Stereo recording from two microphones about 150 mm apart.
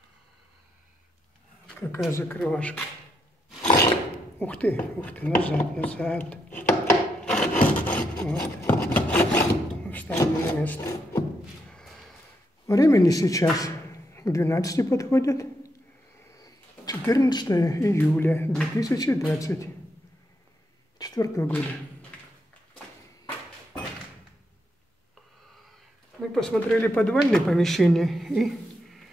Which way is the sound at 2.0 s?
20° left (ahead or behind).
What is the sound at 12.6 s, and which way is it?
A man's voice, 20° left (ahead or behind).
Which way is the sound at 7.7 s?
10° left (ahead or behind).